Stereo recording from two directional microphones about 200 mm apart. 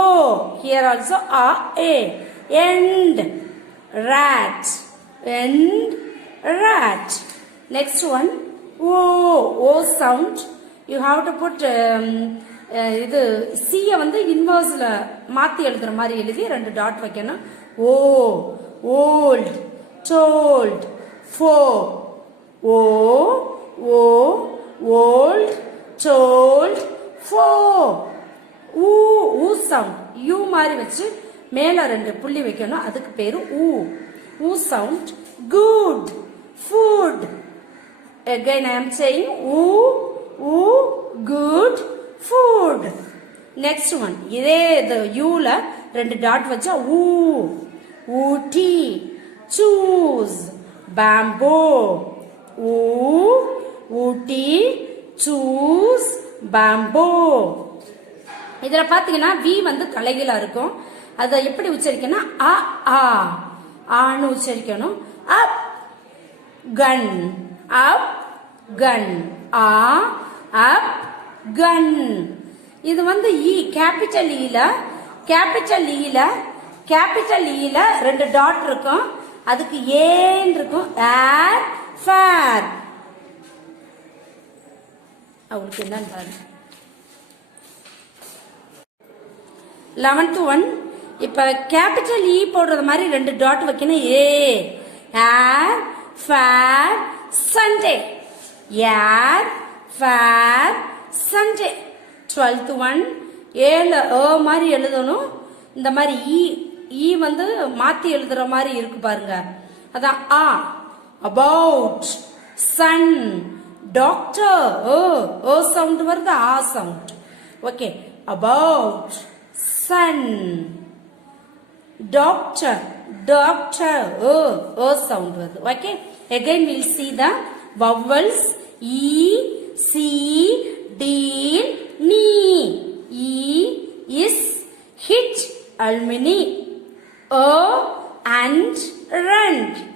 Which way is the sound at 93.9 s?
Centre (ahead or behind).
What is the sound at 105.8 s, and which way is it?
A woman's voice, centre (ahead or behind).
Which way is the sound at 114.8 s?
Centre (ahead or behind).